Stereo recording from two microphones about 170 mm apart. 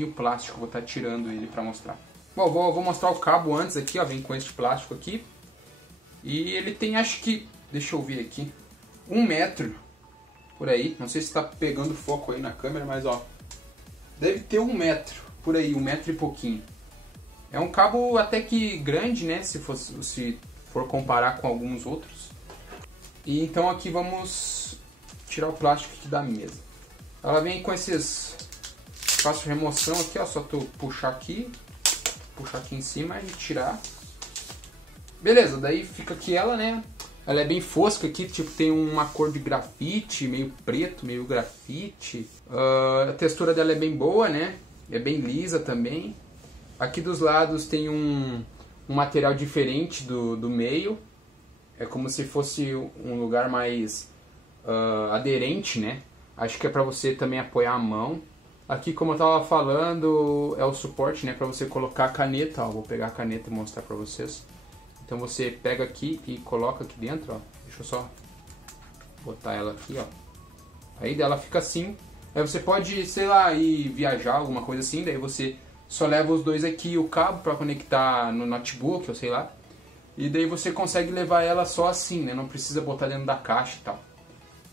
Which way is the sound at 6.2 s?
10° left (ahead or behind).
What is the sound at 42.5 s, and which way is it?
Speech, 20° left (ahead or behind).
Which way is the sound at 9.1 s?
10° left (ahead or behind).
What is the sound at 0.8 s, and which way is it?
Speech, 5° left (ahead or behind).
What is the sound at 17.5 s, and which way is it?
Speech, 10° left (ahead or behind).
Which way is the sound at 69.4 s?
5° left (ahead or behind).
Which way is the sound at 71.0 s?
5° left (ahead or behind).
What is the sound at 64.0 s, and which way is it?
Speech, 5° left (ahead or behind).